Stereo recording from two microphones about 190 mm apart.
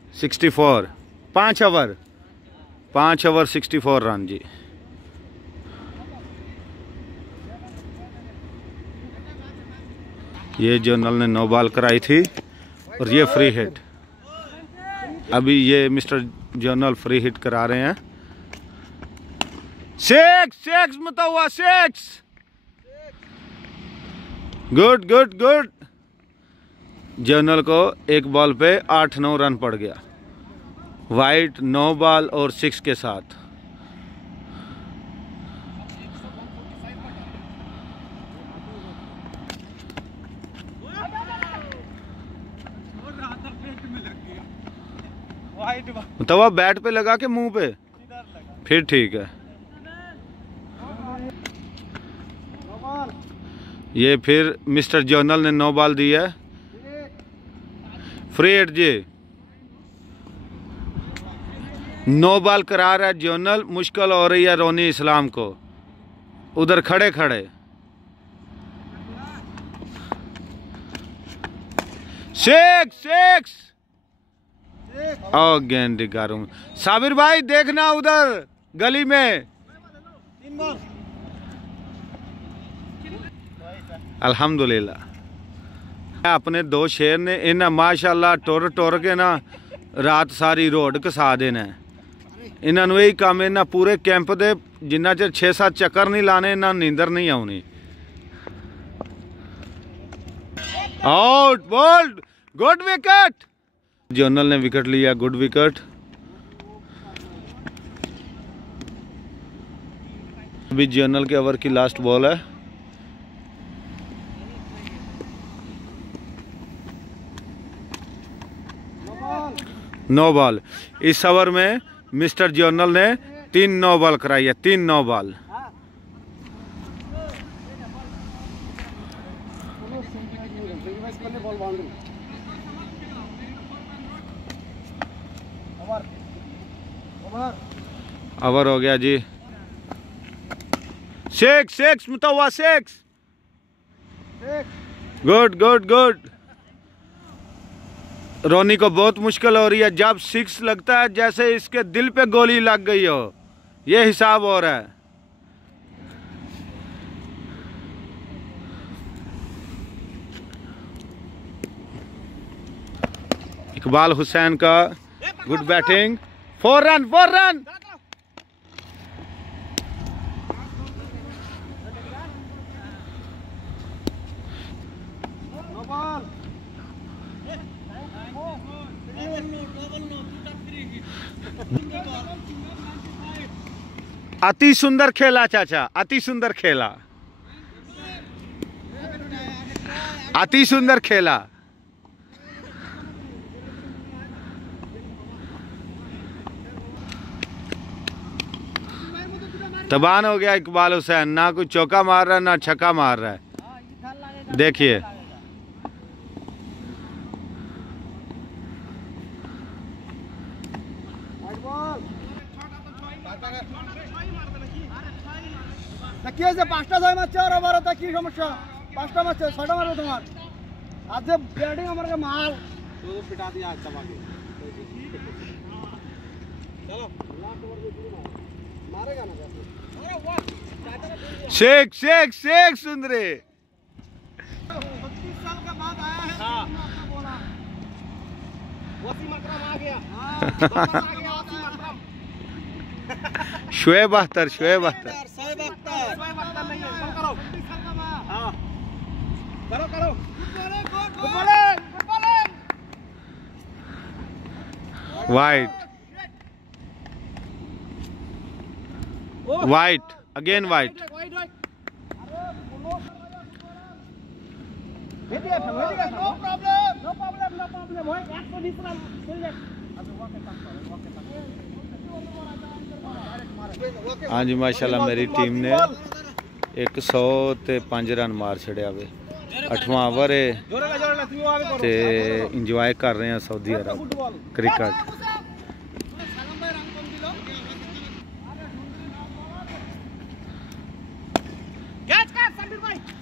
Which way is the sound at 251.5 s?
25° right (ahead or behind).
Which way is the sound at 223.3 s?
15° left (ahead or behind).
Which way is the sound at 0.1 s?
20° right (ahead or behind).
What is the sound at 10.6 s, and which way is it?
Speech, 5° right (ahead or behind).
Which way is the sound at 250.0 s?
45° left (ahead or behind).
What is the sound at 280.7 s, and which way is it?
A man's voice, 65° right (ahead or behind).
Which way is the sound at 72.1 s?
5° right (ahead or behind).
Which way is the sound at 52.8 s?
10° left (ahead or behind).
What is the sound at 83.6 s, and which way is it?
Vehicle, 5° right (ahead or behind).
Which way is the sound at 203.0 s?
Centre (ahead or behind).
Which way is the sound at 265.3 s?
20° left (ahead or behind).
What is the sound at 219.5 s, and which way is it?
Speech, centre (ahead or behind).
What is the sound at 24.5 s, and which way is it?
Speech, centre (ahead or behind).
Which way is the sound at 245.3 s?
35° right (ahead or behind).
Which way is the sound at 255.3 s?
5° right (ahead or behind).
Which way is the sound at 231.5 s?
5° right (ahead or behind).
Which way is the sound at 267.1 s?
20° left (ahead or behind).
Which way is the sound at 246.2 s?
10° left (ahead or behind).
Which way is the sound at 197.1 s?
60° right (ahead or behind).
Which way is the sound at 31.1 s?
5° right (ahead or behind).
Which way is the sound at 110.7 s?
Centre (ahead or behind).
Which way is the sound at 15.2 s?
5° right (ahead or behind).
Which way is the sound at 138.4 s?
5° right (ahead or behind).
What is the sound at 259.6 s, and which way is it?
Speech, 5° right (ahead or behind).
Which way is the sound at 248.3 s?
15° left (ahead or behind).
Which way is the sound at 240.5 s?
10° right (ahead or behind).